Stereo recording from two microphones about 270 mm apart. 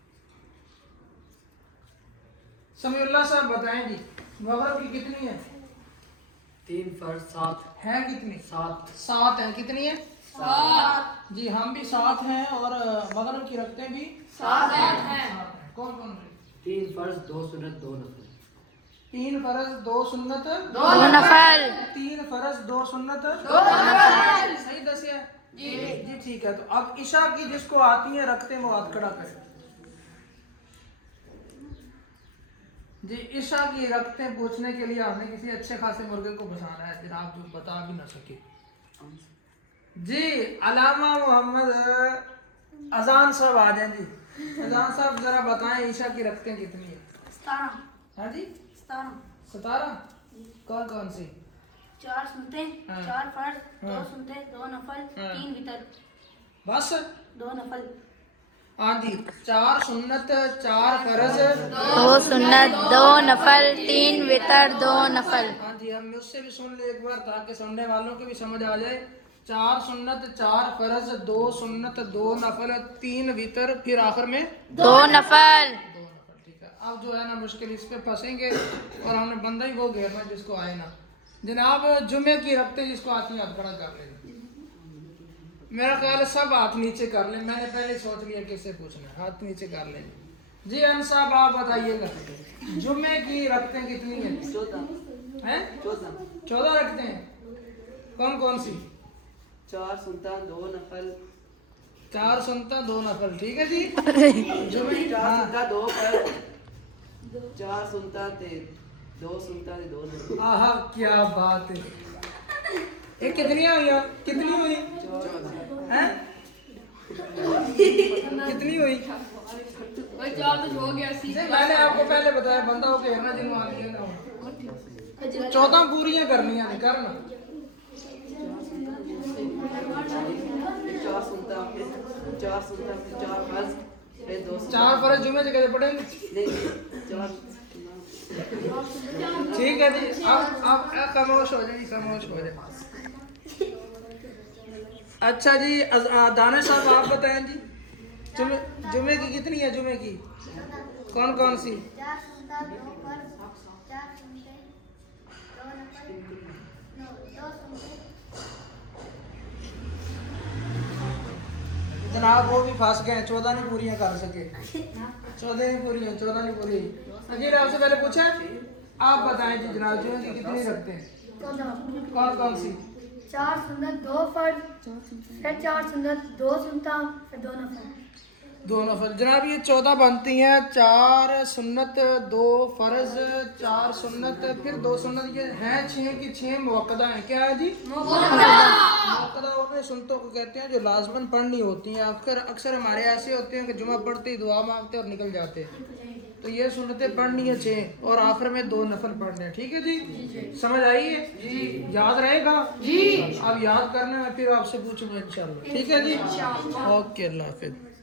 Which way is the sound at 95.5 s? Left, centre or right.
Left.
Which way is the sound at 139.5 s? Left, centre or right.
Left.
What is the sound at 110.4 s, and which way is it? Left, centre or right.
A man's voice, left.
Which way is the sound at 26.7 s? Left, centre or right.
Left.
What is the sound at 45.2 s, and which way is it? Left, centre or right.
Speech, left.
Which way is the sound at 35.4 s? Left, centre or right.
Left.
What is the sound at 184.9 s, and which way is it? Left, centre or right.
A man's voice, left.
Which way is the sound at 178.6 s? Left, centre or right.
Left.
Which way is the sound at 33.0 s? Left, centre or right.
Left.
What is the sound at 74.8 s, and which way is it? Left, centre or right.
Speech, centre.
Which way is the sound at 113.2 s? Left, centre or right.
Left.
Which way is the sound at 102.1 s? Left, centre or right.
Left.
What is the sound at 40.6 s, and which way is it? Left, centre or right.
A man's voice, left.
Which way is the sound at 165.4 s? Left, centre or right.
Left.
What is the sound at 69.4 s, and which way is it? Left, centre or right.
Speech, left.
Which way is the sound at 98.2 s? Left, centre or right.
Left.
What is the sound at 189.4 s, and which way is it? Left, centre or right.
A man's voice, left.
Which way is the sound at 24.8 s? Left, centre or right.
Left.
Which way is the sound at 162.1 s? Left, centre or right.
Left.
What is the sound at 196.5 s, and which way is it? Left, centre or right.
A man's voice, left.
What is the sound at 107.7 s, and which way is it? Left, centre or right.
Speech, centre.